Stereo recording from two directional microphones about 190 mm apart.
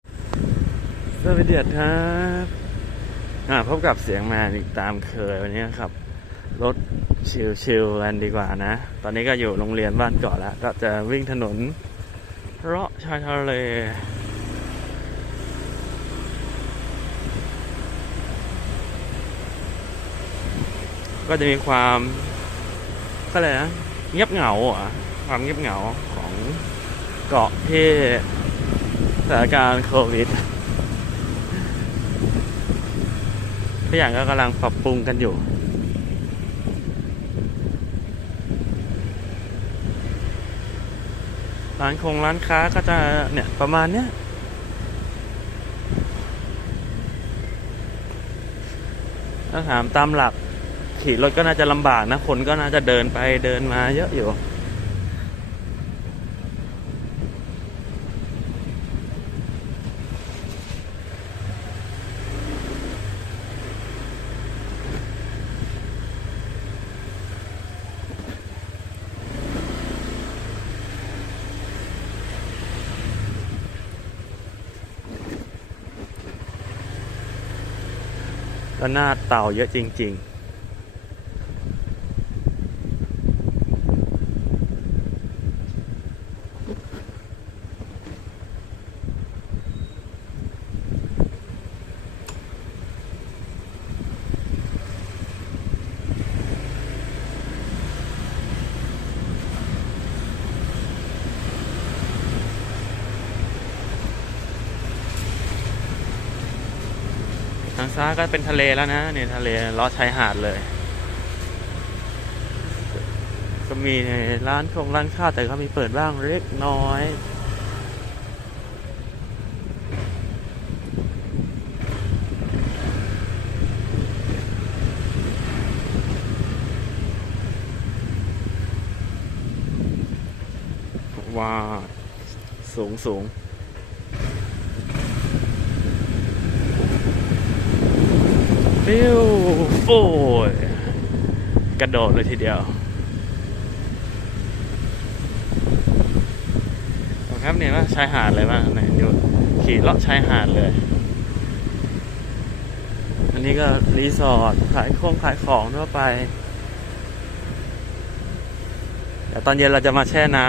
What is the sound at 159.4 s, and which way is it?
Speech, 15° right (ahead or behind).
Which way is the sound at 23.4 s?
10° right (ahead or behind).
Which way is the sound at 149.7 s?
5° right (ahead or behind).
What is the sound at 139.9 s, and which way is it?
Speech, centre (ahead or behind).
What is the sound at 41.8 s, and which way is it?
Speech, 10° right (ahead or behind).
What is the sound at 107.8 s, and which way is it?
Speech, centre (ahead or behind).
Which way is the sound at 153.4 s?
15° right (ahead or behind).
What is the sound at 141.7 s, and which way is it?
Speech, 5° right (ahead or behind).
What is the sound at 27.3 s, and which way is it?
Speech, 10° right (ahead or behind).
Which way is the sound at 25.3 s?
5° left (ahead or behind).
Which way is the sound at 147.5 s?
Centre (ahead or behind).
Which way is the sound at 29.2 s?
5° right (ahead or behind).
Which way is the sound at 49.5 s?
10° right (ahead or behind).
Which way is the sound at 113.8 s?
10° right (ahead or behind).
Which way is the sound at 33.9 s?
5° right (ahead or behind).